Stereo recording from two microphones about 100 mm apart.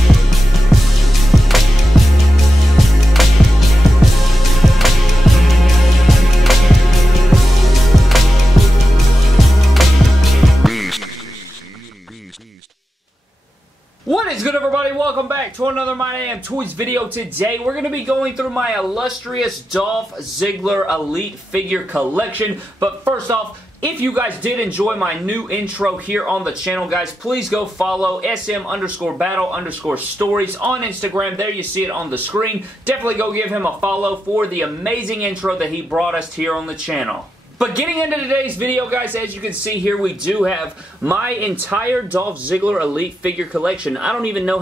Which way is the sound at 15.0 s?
25° right (ahead or behind).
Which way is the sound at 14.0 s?
Centre (ahead or behind).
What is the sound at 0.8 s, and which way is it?
Music, centre (ahead or behind).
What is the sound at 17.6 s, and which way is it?
Speech, 10° right (ahead or behind).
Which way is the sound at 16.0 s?
20° right (ahead or behind).